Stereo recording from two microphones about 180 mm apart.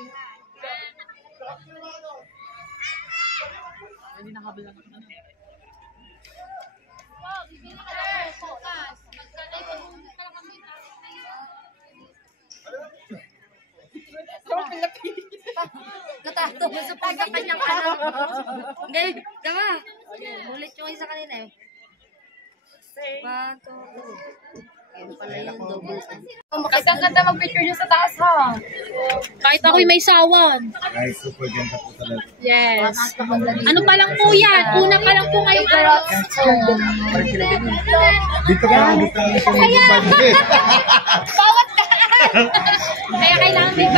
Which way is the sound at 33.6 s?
80° right.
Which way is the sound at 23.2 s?
65° right (ahead or behind).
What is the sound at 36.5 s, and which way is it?
A child's voice, 25° right (ahead or behind).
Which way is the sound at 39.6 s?
70° right (ahead or behind).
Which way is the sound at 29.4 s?
60° right (ahead or behind).